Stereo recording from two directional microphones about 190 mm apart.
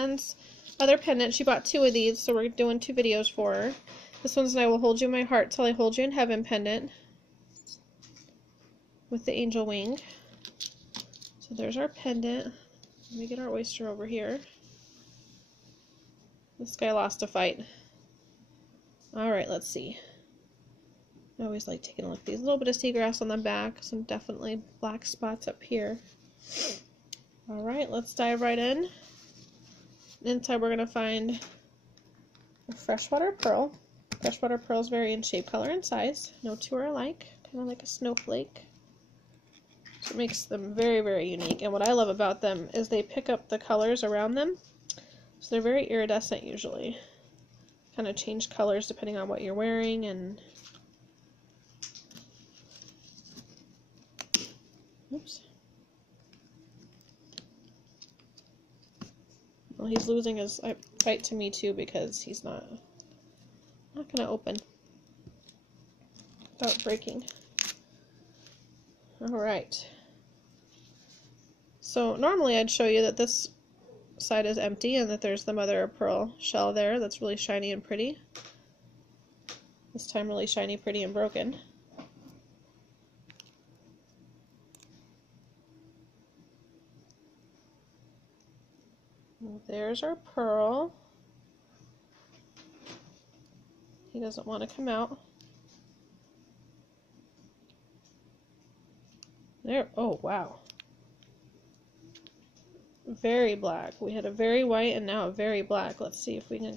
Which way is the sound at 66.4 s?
10° right (ahead or behind).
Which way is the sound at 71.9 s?
Centre (ahead or behind).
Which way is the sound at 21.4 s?
15° right (ahead or behind).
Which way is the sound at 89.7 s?
Centre (ahead or behind).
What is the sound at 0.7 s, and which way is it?
Speech, 5° right (ahead or behind).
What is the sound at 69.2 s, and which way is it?
A woman's voice, 5° right (ahead or behind).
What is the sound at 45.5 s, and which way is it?
Speech, centre (ahead or behind).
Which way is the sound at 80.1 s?
10° right (ahead or behind).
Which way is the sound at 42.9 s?
Centre (ahead or behind).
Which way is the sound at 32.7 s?
15° right (ahead or behind).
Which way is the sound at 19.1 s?
10° right (ahead or behind).